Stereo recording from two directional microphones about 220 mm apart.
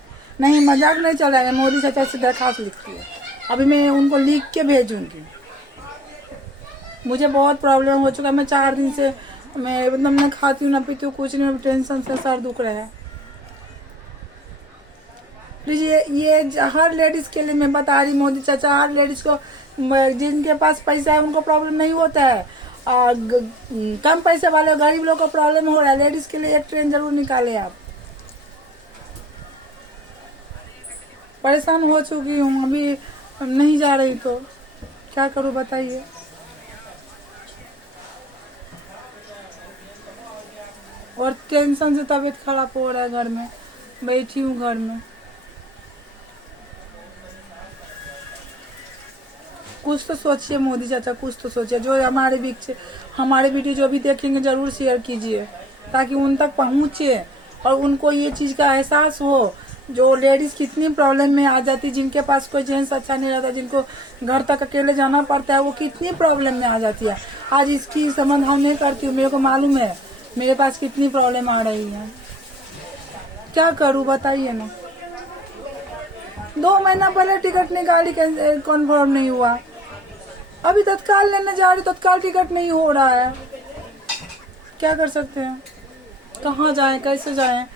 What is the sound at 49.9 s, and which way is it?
Speech, 20° right (ahead or behind).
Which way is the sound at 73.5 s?
20° right (ahead or behind).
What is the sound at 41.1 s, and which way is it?
A woman's voice, 20° right (ahead or behind).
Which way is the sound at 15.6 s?
20° right (ahead or behind).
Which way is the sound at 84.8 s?
20° right (ahead or behind).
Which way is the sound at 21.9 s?
20° right (ahead or behind).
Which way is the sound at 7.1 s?
20° right (ahead or behind).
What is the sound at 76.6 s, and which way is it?
Speech, 15° right (ahead or behind).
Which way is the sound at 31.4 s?
20° right (ahead or behind).